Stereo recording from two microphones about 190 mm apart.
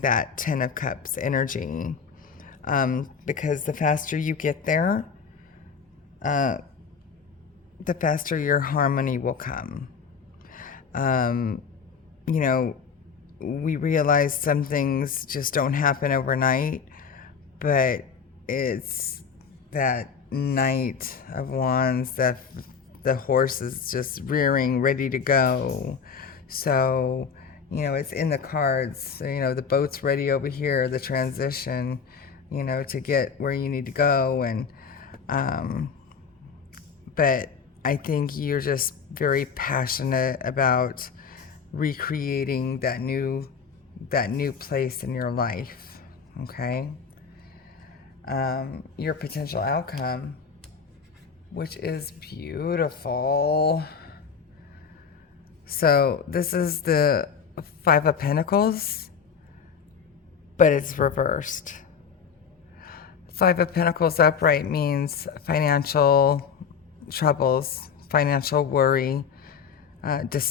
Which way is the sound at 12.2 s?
45° left (ahead or behind).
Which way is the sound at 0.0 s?
45° left (ahead or behind).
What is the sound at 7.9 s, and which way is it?
Speech, 45° left (ahead or behind).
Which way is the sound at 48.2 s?
55° left (ahead or behind).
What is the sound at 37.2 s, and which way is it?
Speech, 50° left (ahead or behind).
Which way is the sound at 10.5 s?
45° left (ahead or behind).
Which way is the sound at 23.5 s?
50° left (ahead or behind).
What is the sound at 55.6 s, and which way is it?
A man's voice, 50° left (ahead or behind).